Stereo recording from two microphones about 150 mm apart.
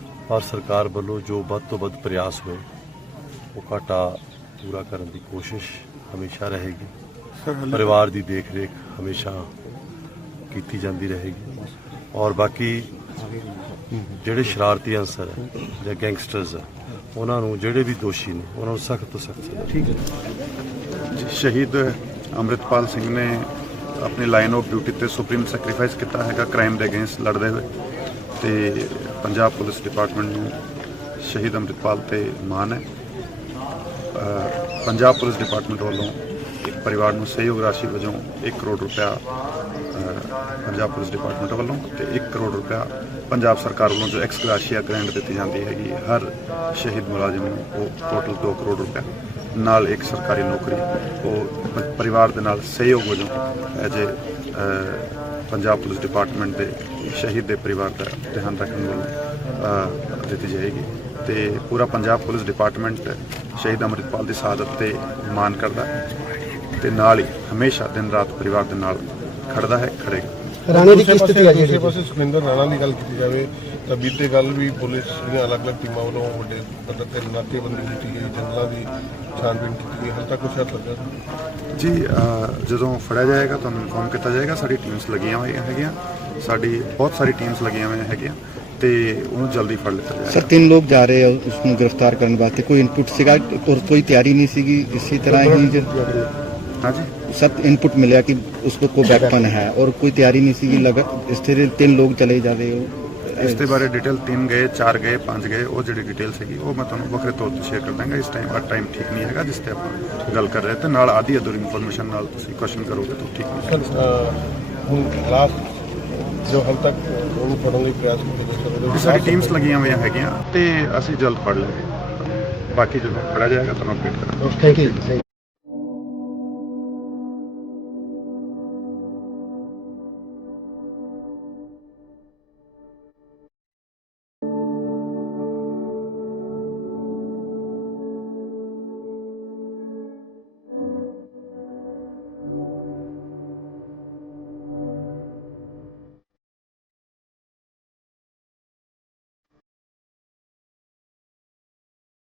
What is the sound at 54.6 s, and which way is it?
Speech, 5° right (ahead or behind).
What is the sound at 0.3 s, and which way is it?
Speech, 10° right (ahead or behind).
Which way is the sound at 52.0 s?
5° right (ahead or behind).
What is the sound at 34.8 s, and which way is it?
Speech, 5° right (ahead or behind).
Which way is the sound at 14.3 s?
15° right (ahead or behind).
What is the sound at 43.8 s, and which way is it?
Speech, 5° right (ahead or behind).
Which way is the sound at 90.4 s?
65° right (ahead or behind).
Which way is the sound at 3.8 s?
15° right (ahead or behind).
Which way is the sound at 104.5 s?
5° right (ahead or behind).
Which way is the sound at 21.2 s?
5° right (ahead or behind).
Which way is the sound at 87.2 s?
5° right (ahead or behind).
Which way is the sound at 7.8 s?
15° right (ahead or behind).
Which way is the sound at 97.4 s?
65° right (ahead or behind).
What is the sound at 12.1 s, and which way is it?
Speech, 15° right (ahead or behind).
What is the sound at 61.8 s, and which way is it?
Speech, 5° right (ahead or behind).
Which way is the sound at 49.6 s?
5° right (ahead or behind).